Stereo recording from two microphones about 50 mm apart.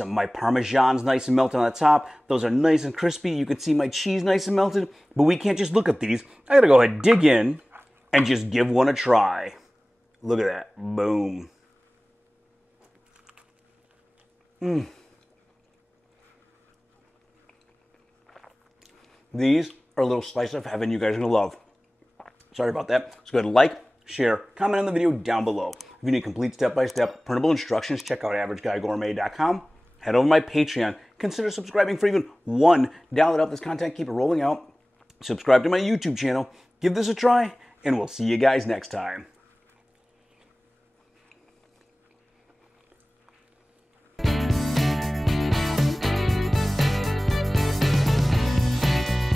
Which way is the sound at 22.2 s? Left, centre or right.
Centre.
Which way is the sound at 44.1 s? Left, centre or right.
Centre.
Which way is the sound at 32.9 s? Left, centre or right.
Centre.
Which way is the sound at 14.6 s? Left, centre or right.
Centre.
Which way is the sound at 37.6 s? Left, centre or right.
Centre.